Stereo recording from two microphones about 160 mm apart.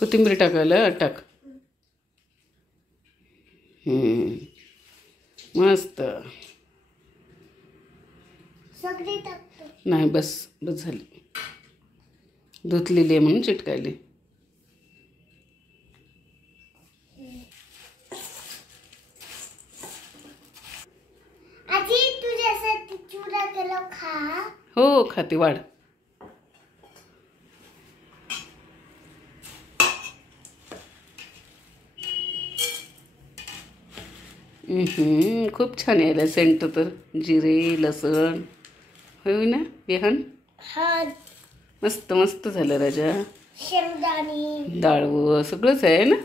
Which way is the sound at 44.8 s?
5° right (ahead or behind).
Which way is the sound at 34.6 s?
5° right (ahead or behind).